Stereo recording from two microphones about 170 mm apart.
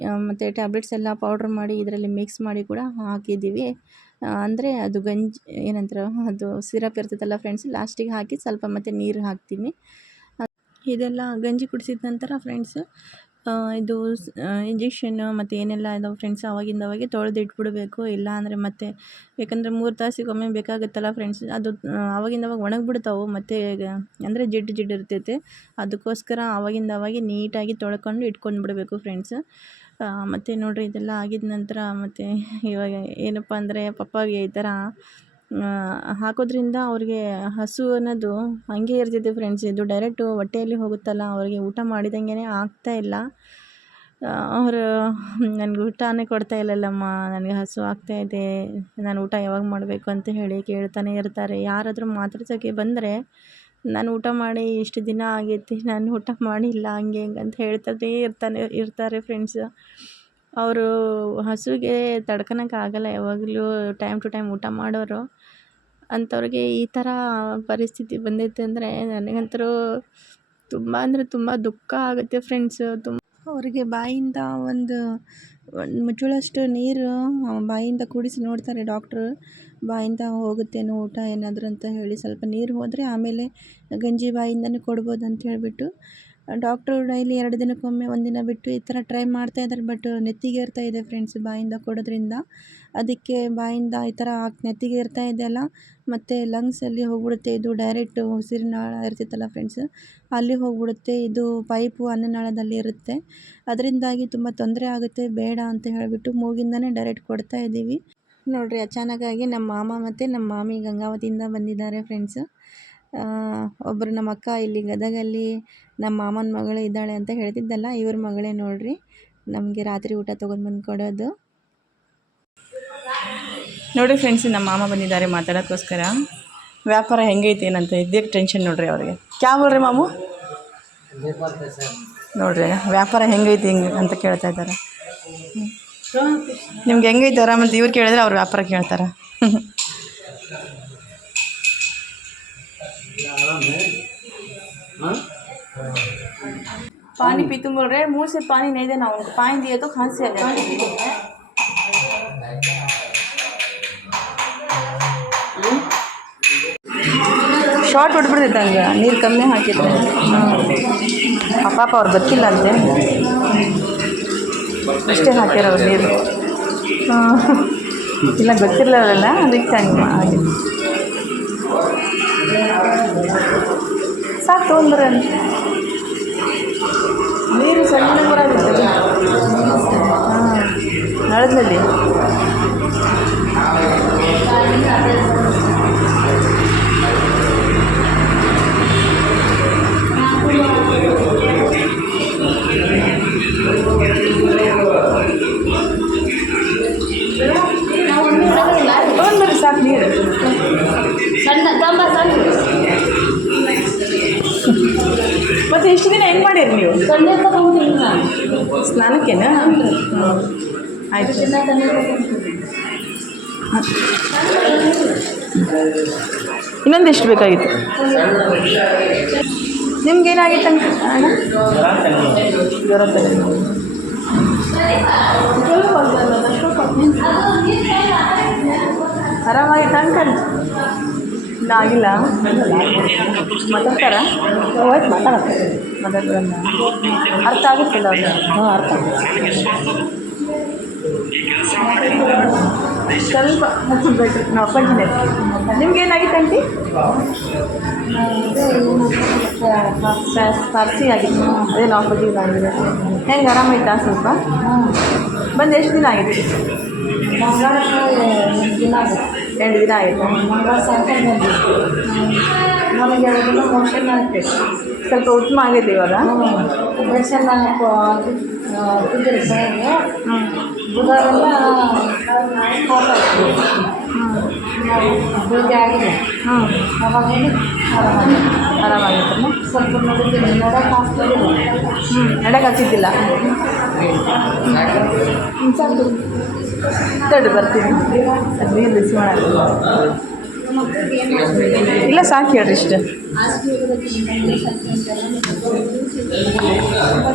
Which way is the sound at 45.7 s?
15° right (ahead or behind).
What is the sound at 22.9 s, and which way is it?
Speech, 15° right (ahead or behind).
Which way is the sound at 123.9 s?
Centre (ahead or behind).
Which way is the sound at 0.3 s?
20° right (ahead or behind).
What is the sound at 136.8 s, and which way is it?
Speech, 5° left (ahead or behind).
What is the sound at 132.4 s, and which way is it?
Speech, 15° left (ahead or behind).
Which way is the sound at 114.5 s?
20° right (ahead or behind).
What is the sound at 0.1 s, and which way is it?
Speech, 5° right (ahead or behind).